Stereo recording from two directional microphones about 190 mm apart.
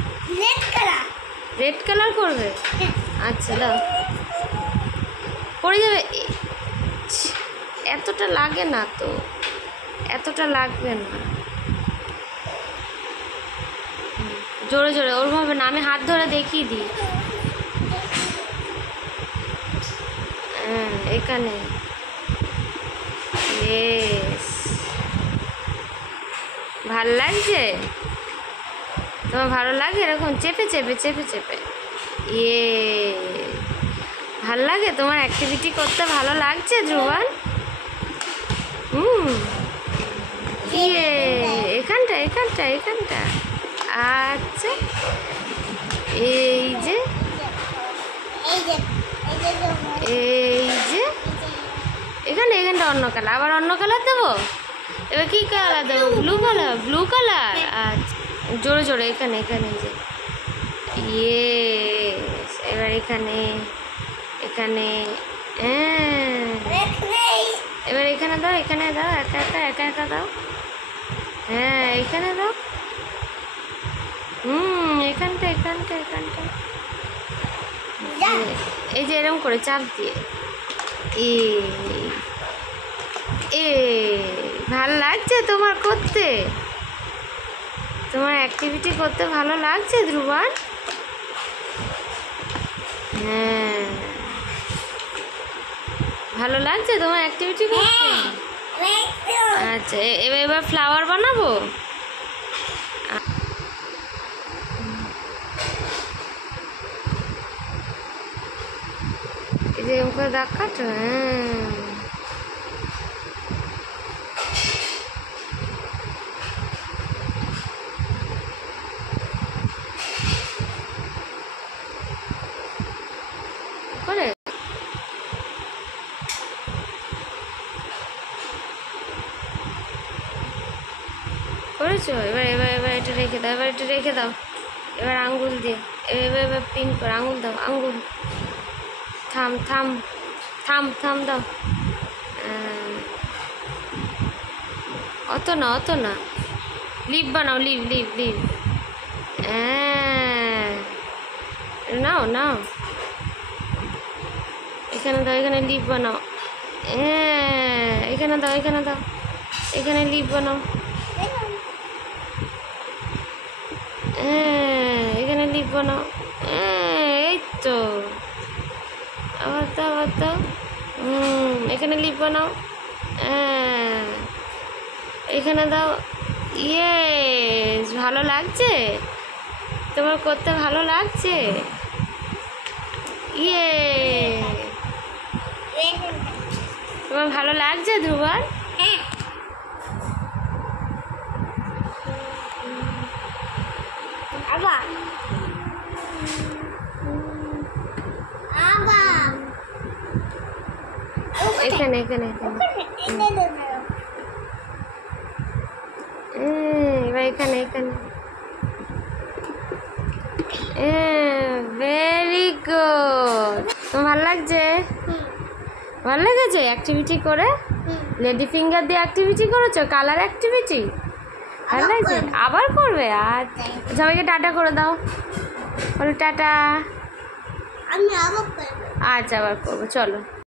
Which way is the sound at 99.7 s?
20° right (ahead or behind).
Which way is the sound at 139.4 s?
15° right (ahead or behind).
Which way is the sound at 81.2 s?
15° right (ahead or behind).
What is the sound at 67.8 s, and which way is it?
A woman's voice, 20° right (ahead or behind).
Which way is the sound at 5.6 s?
20° right (ahead or behind).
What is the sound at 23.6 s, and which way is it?
Music, 10° right (ahead or behind).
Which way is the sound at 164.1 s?
30° right (ahead or behind).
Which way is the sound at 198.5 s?
35° right (ahead or behind).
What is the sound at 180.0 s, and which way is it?
A woman's voice, 30° right (ahead or behind).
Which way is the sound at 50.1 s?
15° right (ahead or behind).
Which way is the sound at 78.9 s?
20° right (ahead or behind).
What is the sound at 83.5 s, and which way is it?
A woman's voice, 15° right (ahead or behind).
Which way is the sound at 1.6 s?
15° right (ahead or behind).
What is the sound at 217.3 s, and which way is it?
A woman's voice, 10° right (ahead or behind).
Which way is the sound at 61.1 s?
15° right (ahead or behind).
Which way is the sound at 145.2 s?
20° right (ahead or behind).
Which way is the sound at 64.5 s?
10° right (ahead or behind).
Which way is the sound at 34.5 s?
10° right (ahead or behind).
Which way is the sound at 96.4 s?
20° right (ahead or behind).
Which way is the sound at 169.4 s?
25° right (ahead or behind).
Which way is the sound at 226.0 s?
10° right (ahead or behind).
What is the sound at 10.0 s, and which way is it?
Speech, 15° right (ahead or behind).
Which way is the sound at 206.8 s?
Centre (ahead or behind).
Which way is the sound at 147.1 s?
15° right (ahead or behind).